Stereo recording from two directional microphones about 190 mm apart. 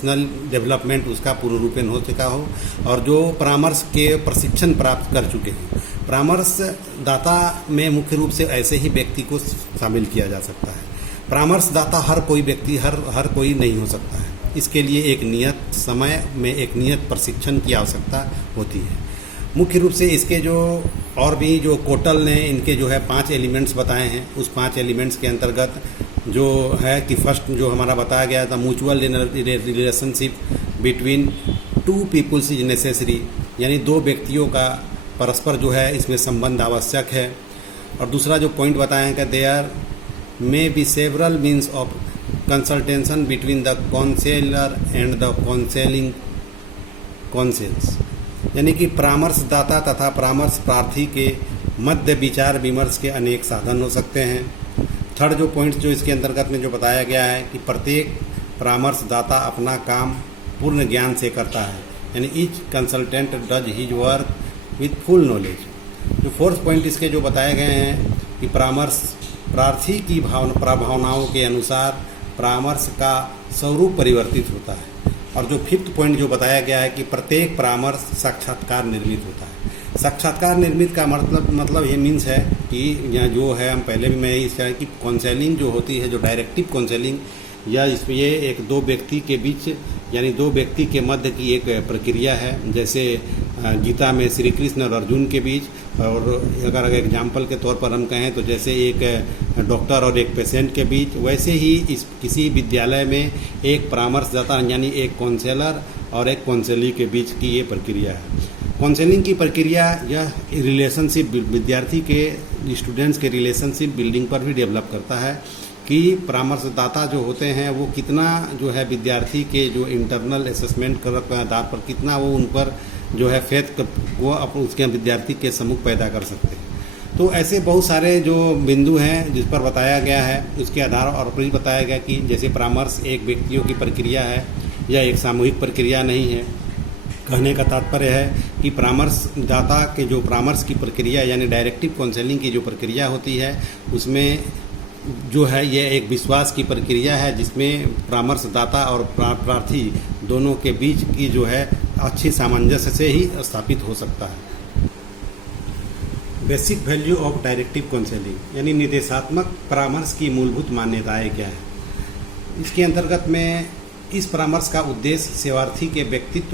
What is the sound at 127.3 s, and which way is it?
Speech, 35° right (ahead or behind).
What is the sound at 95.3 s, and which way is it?
A man's voice, 35° right (ahead or behind).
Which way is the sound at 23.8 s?
35° right (ahead or behind).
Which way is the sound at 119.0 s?
35° right (ahead or behind).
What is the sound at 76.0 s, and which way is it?
Speech, 40° right (ahead or behind).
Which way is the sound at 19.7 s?
40° right (ahead or behind).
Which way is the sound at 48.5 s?
40° right (ahead or behind).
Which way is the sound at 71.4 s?
35° right (ahead or behind).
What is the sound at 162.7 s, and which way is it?
A man's voice, 35° right (ahead or behind).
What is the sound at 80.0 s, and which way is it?
Speech, 40° right (ahead or behind).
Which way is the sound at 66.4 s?
35° right (ahead or behind).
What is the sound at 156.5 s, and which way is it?
A man's voice, 30° right (ahead or behind).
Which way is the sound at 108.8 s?
35° right (ahead or behind).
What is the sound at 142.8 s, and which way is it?
A man's voice, 35° right (ahead or behind).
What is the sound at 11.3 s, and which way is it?
Speech, 40° right (ahead or behind).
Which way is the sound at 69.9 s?
35° right (ahead or behind).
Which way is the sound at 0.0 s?
40° right (ahead or behind).